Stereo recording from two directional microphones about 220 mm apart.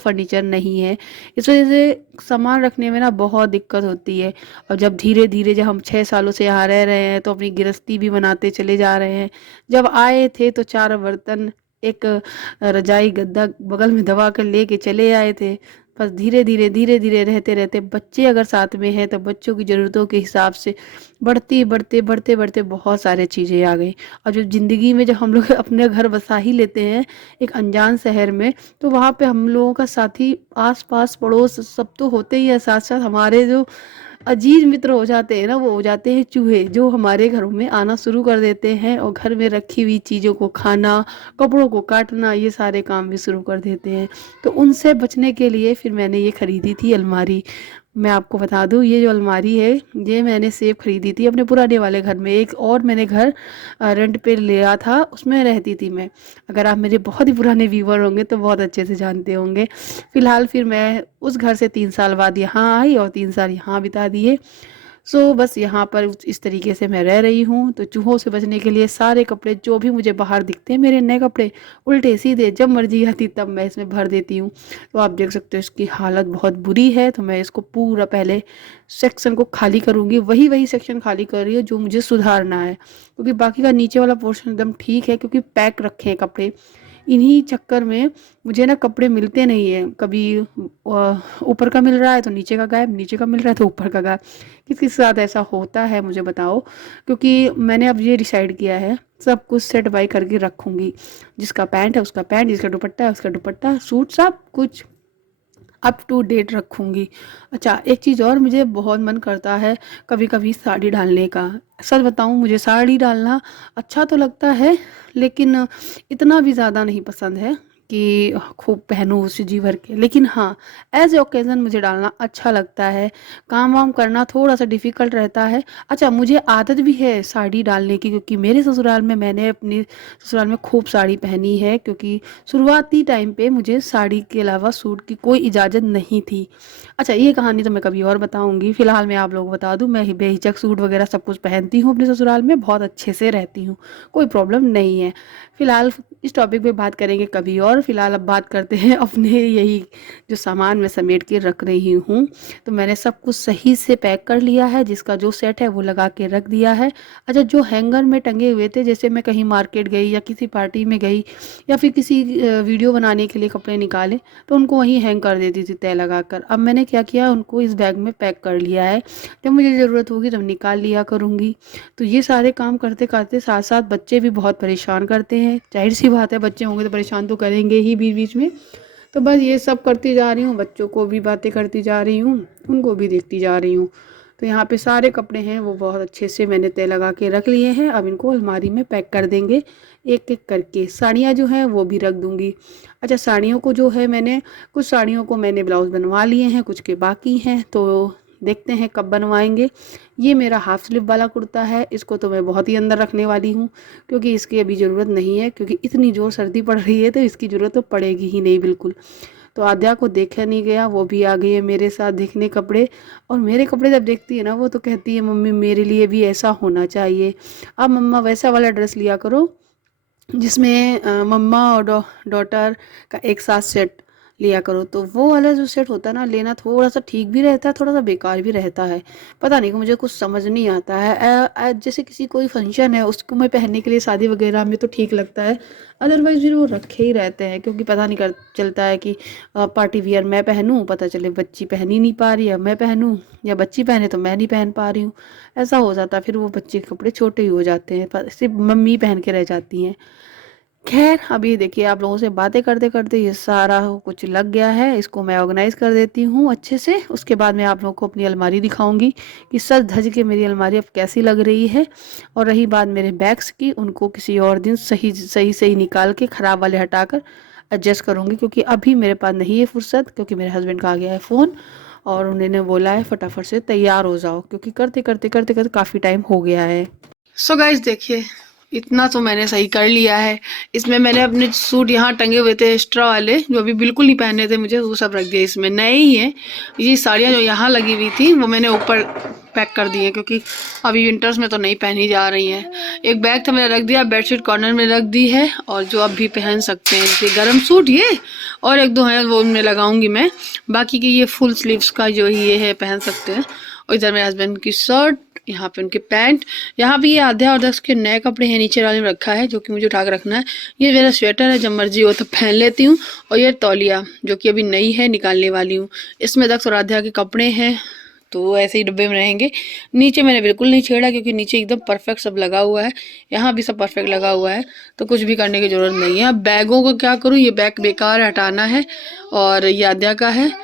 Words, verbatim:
Furniture नहीं है। इस वजह से सामान रखने में ना बहुत दिक्कत होती है। और जब धीरे धीरे जब हम छः सालों से यहाँ रह रहे हैं तो अपनी गृहस्थी भी बनाते चले जा रहे हैं। जब आए थे तो चार बर्तन, एक रजाई गद्दा बगल में दबा कर लेके चले आए थे। बस धीरे धीरे धीरे धीरे रहते रहते बच्चे अगर साथ में हैं तो बच्चों की ज़रूरतों के हिसाब से बढ़ती बढ़ते बढ़ते बढ़ते बहुत सारे चीज़ें आ गई। और जो ज़िंदगी में जब हम लोग अपने घर बसा ही लेते हैं एक अनजान शहर में, तो वहाँ पे हम लोगों का साथी आस पास पड़ोस सब तो होते ही है, साथ साथ हमारे जो अजीज मित्र हो जाते हैं ना, वो हो जाते हैं चूहे, जो हमारे घरों में आना शुरू कर देते हैं और घर में रखी हुई चीज़ों को खाना, कपड़ों को काटना, ये सारे काम भी शुरू कर देते हैं। तो उनसे बचने के लिए फिर मैंने ये ख़रीदी थी अलमारी। मैं आपको बता दूं, ये जो अलमारी है ये मैंने सेब खरीदी थी अपने पुराने वाले घर में। एक और मैंने घर रेंट पे लिया था, उसमें रहती थी मैं। अगर आप मेरे बहुत ही पुराने व्यूवर होंगे तो बहुत अच्छे से जानते होंगे। फ़िलहाल फिर मैं उस घर से तीन साल बाद यहाँ आई और तीन साल यहाँ बिता दिए। सो बस यहाँ पर इस तरीके से मैं रह रही हूँ। तो चूहों से बचने के लिए सारे कपड़े जो भी मुझे बाहर दिखते हैं, मेरे नए कपड़े उल्टे सीधे जब मर्जी आती तब मैं इसमें भर देती हूँ। तो आप देख सकते हो इसकी हालत बहुत बुरी है। तो मैं इसको पूरा पहले सेक्शन को खाली करूँगी, वही वही सेक्शन खाली कर रही हूँ जो मुझे सुधारना है, क्योंकि बाकी का नीचे वाला पोर्शन एकदम ठीक है, क्योंकि पैक रखे हैं कपड़े। इन्हीं चक्कर में मुझे ना कपड़े मिलते नहीं है, कभी ऊपर का मिल रहा है तो नीचे का गायब, नीचे का मिल रहा है तो ऊपर का गायब। किस किस साथ ऐसा होता है मुझे बताओ, क्योंकि मैंने अब ये डिसाइड किया है सब कुछ सेट बाई करके रखूँगी। जिसका पैंट है उसका पैंट, जिसका दुपट्टा है उसका दुपट्टा, सूट, सब कुछ अप टू डेट रखूँगी। अच्छा, एक चीज़ और मुझे बहुत मन करता है कभी कभी साड़ी डालने का। सच बताऊँ, मुझे साड़ी डालना अच्छा तो लगता है, लेकिन इतना भी ज़्यादा नहीं पसंद है कि खूब पहनूँ उसे जी भर के। लेकिन हाँ, एज ए ओकेज़न मुझे डालना अच्छा लगता है। काम वाम करना थोड़ा सा डिफ़िकल्ट रहता है। अच्छा, मुझे आदत भी है साड़ी डालने की, क्योंकि मेरे ससुराल में मैंने अपनी ससुराल में खूब साड़ी पहनी है, क्योंकि शुरुआती टाइम पे मुझे साड़ी के अलावा सूट की कोई इजाज़त नहीं थी। अच्छा, ये कहानी तो मैं कभी और बताऊँगी। फ़िलहाल मैं आप लोगों को बता दूँ, मैं बेहिचक सूट वगैरह सब कुछ पहनती हूँ अपने ससुराल में, बहुत अच्छे से रहती हूँ, कोई प्रॉब्लम नहीं है। फ़िलहाल इस टॉपिक पे बात करेंगे कभी और। फ़िलहाल अब बात करते हैं अपने यही जो सामान मैं समेट के रख रही हूँ। तो मैंने सब कुछ सही से पैक कर लिया है, जिसका जो सेट है वो लगा के रख दिया है। अच्छा, जो हैंगर में टंगे हुए थे, जैसे मैं कहीं मार्केट गई या किसी पार्टी में गई या फिर किसी वीडियो बनाने के लिए कपड़े निकाले तो उनको वहीं हैंग कर देती थी तय लगा कर। अब मैंने क्या किया, उनको इस बैग में पैक कर लिया है। जब मुझे ज़रूरत होगी तब निकाल लिया करूँगी। तो ये सारे काम करते करते साथ साथ बच्चे भी बहुत परेशान करते हैं। जाहिर सी बात है, बच्चे होंगे तो परेशान तो करेंगे ही बीच बीच में। तो बस ये सब करती जा रही हूँ, बच्चों को भी बातें करती जा रही हूँ, उनको भी देखती जा रही हूँ। तो यहाँ पे सारे कपड़े हैं वो बहुत अच्छे से मैंने तय लगा के रख लिए हैं। अब इनको अलमारी में पैक कर देंगे एक एक करके। साड़ियाँ जो हैं वो भी रख दूँगी। अच्छा, साड़ियों को जो है मैंने कुछ साड़ियों को मैंने ब्लाउज़ बनवा लिए हैं, कुछ के बाकी हैं, तो देखते हैं कब बनवाएंगे। ये मेरा हाफ स्लीव वाला कुर्ता है, इसको तो मैं बहुत ही अंदर रखने वाली हूँ क्योंकि इसकी अभी ज़रूरत नहीं है, क्योंकि इतनी ज़ोर सर्दी पड़ रही है तो इसकी ज़रूरत तो पड़ेगी ही नहीं बिल्कुल। तो आद्या को देखा नहीं गया, वो भी आ गई है मेरे साथ देखने कपड़े। और मेरे कपड़े जब देखती है ना वो तो कहती है मम्मी मेरे लिए भी ऐसा होना चाहिए। अब मम्मा वैसा वाला ड्रेस लिया करो जिसमें मम्मा और डॉ डॉटर का एक साथ सेट लिया करो। तो वो वाला जो सेट होता है ना लेना थोड़ा सा ठीक भी रहता है, थोड़ा सा बेकार भी रहता है। पता नहीं कि मुझे कुछ समझ नहीं आता है। जैसे किसी कोई फंक्शन है उसको मैं पहनने के लिए शादी वगैरह में तो ठीक लगता है, अदरवाइज भी वो रखे ही रहते हैं, क्योंकि पता नहीं कर चलता है कि पार्टी वियर मैं पहनूं, पता चले बच्ची पहन ही नहीं पा रही है मैं पहनूं, या बच्ची पहने तो मैं नहीं पहन पा रही हूँ। ऐसा हो जाता है, फिर वो बच्चे के कपड़े छोटे ही हो जाते हैं, सिर्फ मम्मी पहन के रह जाती हैं। खैर अभी देखिए आप लोगों से बातें करते करते ये सारा कुछ लग गया है, इसको मैं ऑर्गेनाइज कर देती हूँ अच्छे से। उसके बाद मैं आप लोगों को अपनी अलमारी दिखाऊंगी कि सज धज के मेरी अलमारी अब कैसी लग रही है। और रही बात मेरे बैग्स की, उनको किसी और दिन सही सही सही निकाल के ख़राब वाले हटाकर एडजस्ट करूँगी, क्योंकि अभी मेरे पास नहीं है फुर्सत, क्योंकि मेरे हस्बैंड का आ गया है फ़ोन और उन्होंने बोला है फटाफट से तैयार हो जाओ, क्योंकि करते करते करते करते काफ़ी टाइम हो गया है। सो गाइज देखिए इतना तो मैंने सही कर लिया है। इसमें मैंने अपने सूट यहाँ टंगे हुए थे एक्स्ट्रा वाले जो अभी बिल्कुल नहीं पहने थे मुझे, वो सब रख दिए इसमें, नए ही हैं। ये साड़ियाँ जो यहाँ लगी हुई थी वो मैंने ऊपर पैक कर दी है, क्योंकि अभी विंटर्स में तो नहीं पहनी जा रही हैं। एक बैग था मैंने रख दिया, बेडशीट कॉर्नर में रख दी है, और जो अब भी पहन सकते हैं जैसे गर्म सूट ये और एक दो हैं वो उनमें लगाऊंगी मैं। बाकी की ये फुल स्लीव्स का जो ये है पहन सकते हैं। और इधर मेरे हस्बैंड की शर्ट, यहाँ पे उनके पैंट, यहाँ पे ये आध्या और दस के नए कपड़े हैं नीचे वाले में रखा है जो कि मुझे उठा कर रखना है। ये मेरा स्वेटर है, जब मर्जी हो तो पहन लेती हूँ। और ये तौलिया जो कि अभी नई है निकालने वाली हूँ। इसमें दस और आध्या के कपड़े हैं तो वो ऐसे ही डब्बे में रहेंगे। नीचे मैंने बिल्कुल नहीं छेड़ा क्योंकि नीचे एकदम परफेक्ट सब लगा हुआ है, यहाँ भी सब परफेक्ट लगा हुआ है, तो कुछ भी करने की ज़रूरत नहीं है। अब बैगों को क्या करूँ, ये बैग बेकार हटाना है और ये आध्या का है।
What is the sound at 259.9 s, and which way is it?
A woman's voice, 40° right (ahead or behind).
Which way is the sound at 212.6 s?
40° right (ahead or behind).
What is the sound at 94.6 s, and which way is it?
A woman's voice, 35° right (ahead or behind).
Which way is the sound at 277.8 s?
10° left (ahead or behind).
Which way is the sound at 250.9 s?
40° right (ahead or behind).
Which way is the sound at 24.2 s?
45° right (ahead or behind).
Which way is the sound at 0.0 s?
45° right (ahead or behind).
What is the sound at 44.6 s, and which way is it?
Speech, 40° right (ahead or behind).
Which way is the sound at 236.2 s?
30° right (ahead or behind).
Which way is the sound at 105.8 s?
40° right (ahead or behind).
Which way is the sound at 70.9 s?
40° right (ahead or behind).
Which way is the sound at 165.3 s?
40° right (ahead or behind).